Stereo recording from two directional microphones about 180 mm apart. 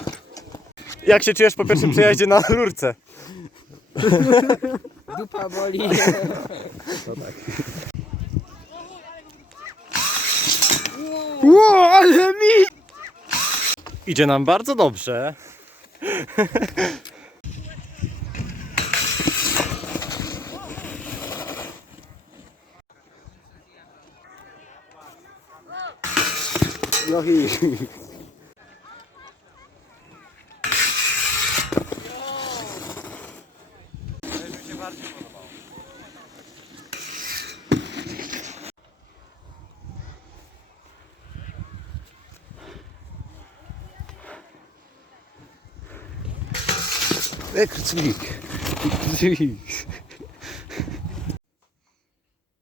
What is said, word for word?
Jak się czujesz po pierwszym przejeździe na rurce? Dupa boli. To tak. Ło, ale mi! Idzie nam bardzo dobrze. Jochi. Ekcwik. Ekcwik.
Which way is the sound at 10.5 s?
35° left (ahead or behind).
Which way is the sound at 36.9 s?
50° right (ahead or behind).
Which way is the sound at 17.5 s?
45° left (ahead or behind).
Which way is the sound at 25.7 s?
90° right.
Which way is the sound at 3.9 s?
25° left (ahead or behind).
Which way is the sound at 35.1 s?
10° right (ahead or behind).